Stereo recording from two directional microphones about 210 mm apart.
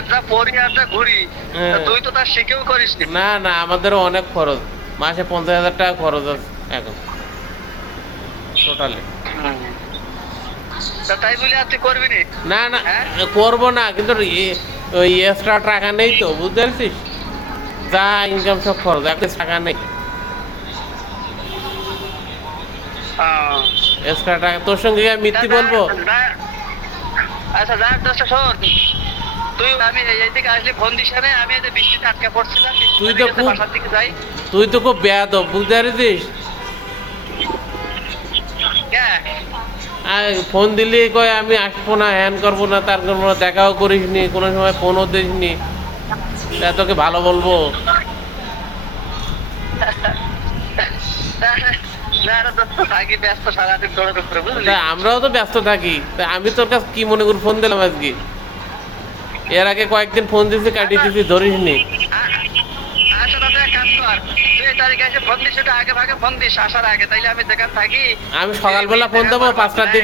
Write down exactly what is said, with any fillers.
যা পড়ি আর যা ঘুরি তুই তো তার শিখেও করিস না। না আমাদেরও অনেক খরচ, মাসে পঞ্চাশ হাজার টাকা খরচ আছে এখন টোটালি। তাই বলে আর তুই করবি না? না না করবো না, কিন্তু ওই এক্সট্রা টাকা নেই তো, বুঝতে পারছিস? যা ইনকাম সব খরচ, একটা টাকা নেই এক্সট্রা টাকা। তোর সঙ্গে মিথ্যে বলবো? আচ্ছা যাক দোস্ত শোন, তুই আমি এই দিকে আসলে ফোন দিস না, আমি এই যে বৃষ্টিতে আটকা পড়ছিলাম। তুই তো খুব বাসার দিকে যাই, তুই তো খুব বেয়াদব, বুঝতে পারছিস? ফোন দিলি কয় আমি আসবো না, হ্যান করবো না, তার করবো না, দেখাও করিস নি, কোনো সময় ফোনও দিস নি, তোকে ভালো বলবো? আমরাও তো ব্যস্ত থাকি, আমি তোর কাছে কি মনে করি ফোন দিলাম আজকে? এর আগে কয়েকদিন ফোন দিয়েছি, কাটিয়ে দিয়েছি, ধরিস নি। আমি সকালবেলা ফোন দেবো পাঁচটার দিকে।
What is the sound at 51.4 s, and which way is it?
Speech, 40° right (ahead or behind).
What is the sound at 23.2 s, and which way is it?
Speech, 40° right (ahead or behind).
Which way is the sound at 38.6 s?
40° right (ahead or behind).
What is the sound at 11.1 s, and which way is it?
Speech, 40° right (ahead or behind).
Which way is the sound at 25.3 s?
40° right (ahead or behind).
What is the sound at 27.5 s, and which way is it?
Speech, 40° right (ahead or behind).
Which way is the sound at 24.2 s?
Centre (ahead or behind).